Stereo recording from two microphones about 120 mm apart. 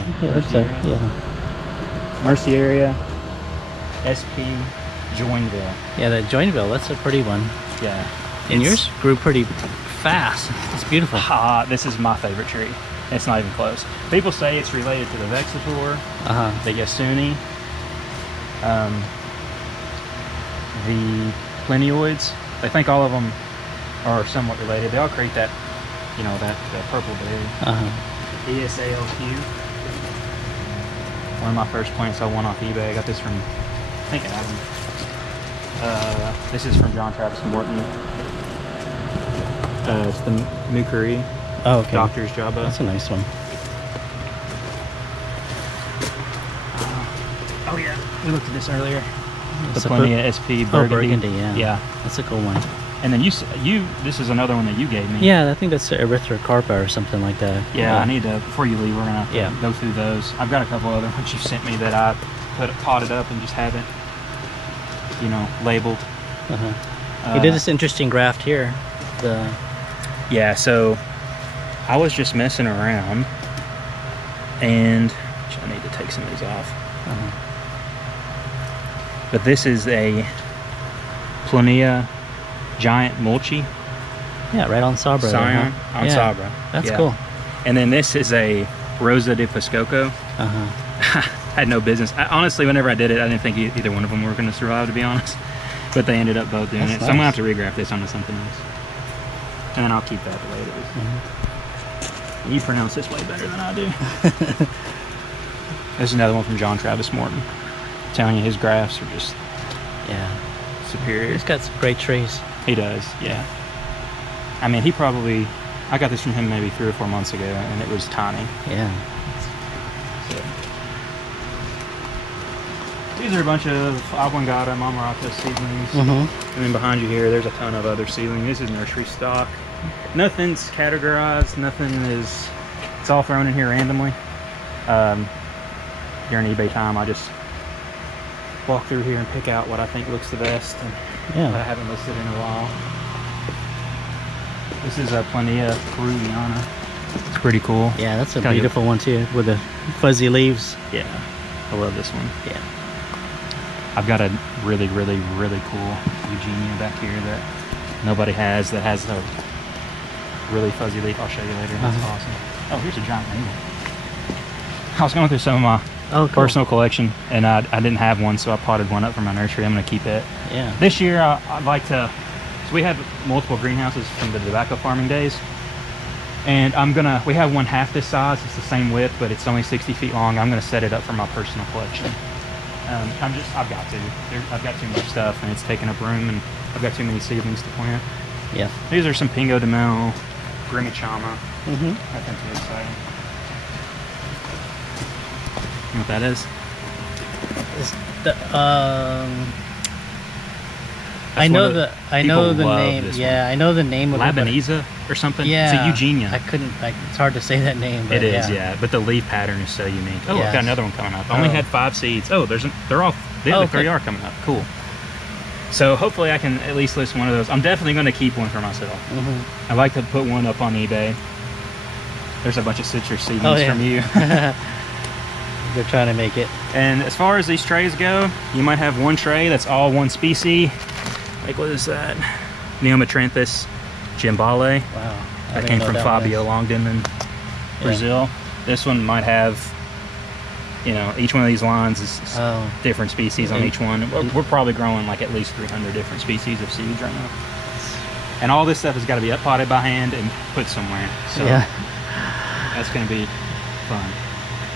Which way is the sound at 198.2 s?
Centre (ahead or behind).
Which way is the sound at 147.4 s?
Centre (ahead or behind).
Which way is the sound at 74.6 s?
Centre (ahead or behind).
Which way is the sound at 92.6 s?
Centre (ahead or behind).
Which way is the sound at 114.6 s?
Centre (ahead or behind).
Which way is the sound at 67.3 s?
Centre (ahead or behind).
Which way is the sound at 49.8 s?
Centre (ahead or behind).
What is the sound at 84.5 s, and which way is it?
Speech, centre (ahead or behind).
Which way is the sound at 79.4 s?
Centre (ahead or behind).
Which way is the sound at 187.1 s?
Centre (ahead or behind).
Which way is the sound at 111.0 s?
5° right (ahead or behind).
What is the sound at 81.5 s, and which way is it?
Speech, centre (ahead or behind).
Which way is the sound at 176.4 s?
Centre (ahead or behind).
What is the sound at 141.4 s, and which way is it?
Speech, centre (ahead or behind).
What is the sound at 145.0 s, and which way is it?
Speech, centre (ahead or behind).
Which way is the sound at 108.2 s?
Centre (ahead or behind).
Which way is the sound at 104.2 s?
5° right (ahead or behind).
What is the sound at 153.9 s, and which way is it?
Speech, centre (ahead or behind).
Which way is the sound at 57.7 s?
5° left (ahead or behind).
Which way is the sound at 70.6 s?
Centre (ahead or behind).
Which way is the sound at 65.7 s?
5° left (ahead or behind).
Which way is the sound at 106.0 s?
Centre (ahead or behind).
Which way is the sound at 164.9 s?
Centre (ahead or behind).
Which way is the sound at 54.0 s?
Centre (ahead or behind).